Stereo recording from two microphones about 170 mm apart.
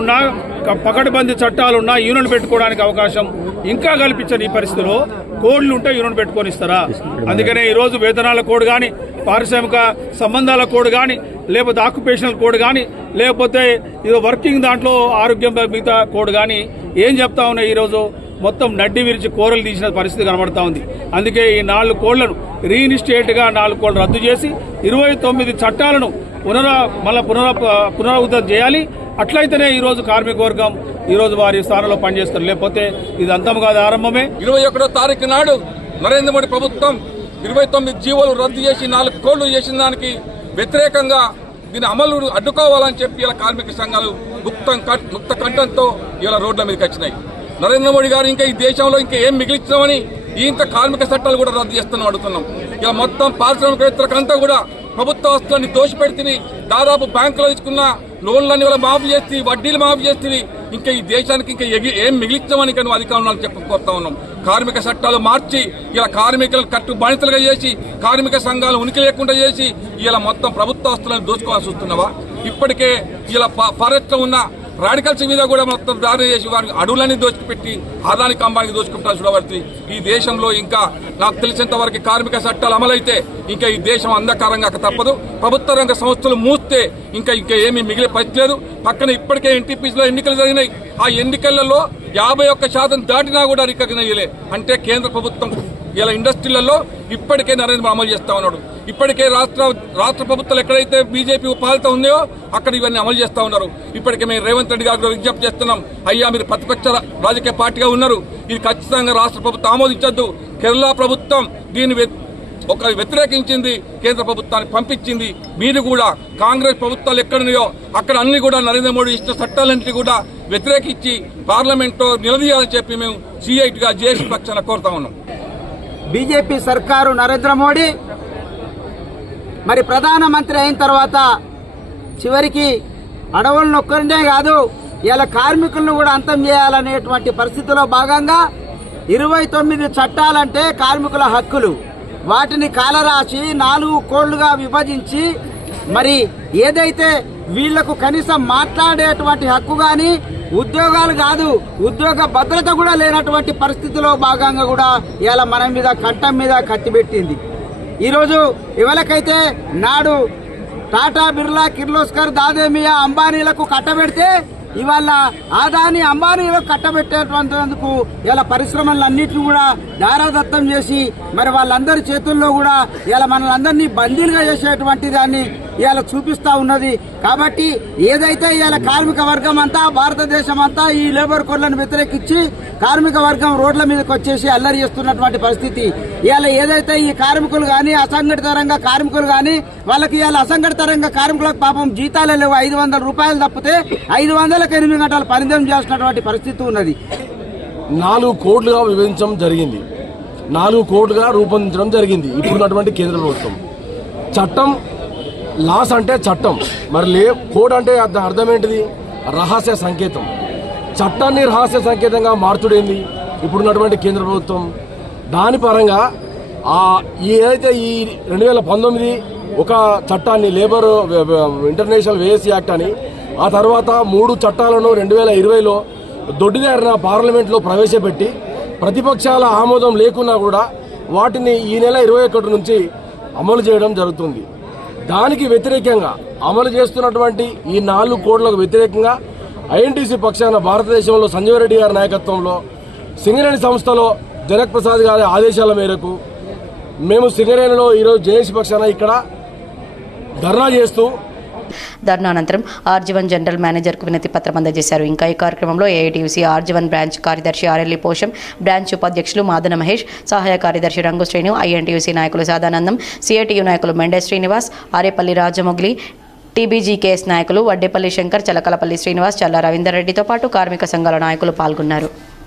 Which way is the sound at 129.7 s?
10° right (ahead or behind).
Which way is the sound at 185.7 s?
15° right (ahead or behind).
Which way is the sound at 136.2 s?
10° right (ahead or behind).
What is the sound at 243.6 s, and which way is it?
A man's voice, 5° right (ahead or behind).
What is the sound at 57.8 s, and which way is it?
A man's voice, 5° right (ahead or behind).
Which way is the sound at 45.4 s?
5° right (ahead or behind).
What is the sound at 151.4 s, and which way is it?
A man's voice, 10° right (ahead or behind).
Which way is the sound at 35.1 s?
5° right (ahead or behind).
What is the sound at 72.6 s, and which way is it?
A man's voice, centre (ahead or behind).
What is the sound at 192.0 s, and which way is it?
A man's voice, 10° right (ahead or behind).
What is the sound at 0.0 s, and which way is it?
A man's voice, centre (ahead or behind).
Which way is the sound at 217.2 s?
35° right (ahead or behind).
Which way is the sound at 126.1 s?
10° right (ahead or behind).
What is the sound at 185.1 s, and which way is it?
A man's voice, 35° right (ahead or behind).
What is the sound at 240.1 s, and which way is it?
A man's voice, 5° right (ahead or behind).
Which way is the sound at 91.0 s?
Centre (ahead or behind).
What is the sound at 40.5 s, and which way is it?
A man's voice, 5° right (ahead or behind).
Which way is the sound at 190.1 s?
35° right (ahead or behind).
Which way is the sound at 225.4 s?
5° right (ahead or behind).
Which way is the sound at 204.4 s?
5° right (ahead or behind).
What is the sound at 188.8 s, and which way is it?
A man's voice, 10° right (ahead or behind).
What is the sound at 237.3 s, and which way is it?
Speech, 35° right (ahead or behind).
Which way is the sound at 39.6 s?
35° right (ahead or behind).